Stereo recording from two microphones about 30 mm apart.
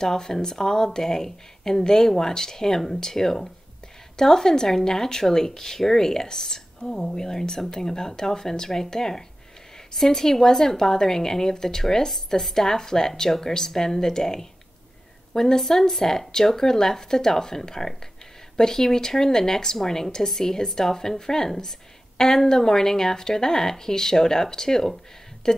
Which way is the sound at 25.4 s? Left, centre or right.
Left.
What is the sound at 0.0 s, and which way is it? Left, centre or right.
Speech, centre.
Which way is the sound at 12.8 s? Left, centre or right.
Centre.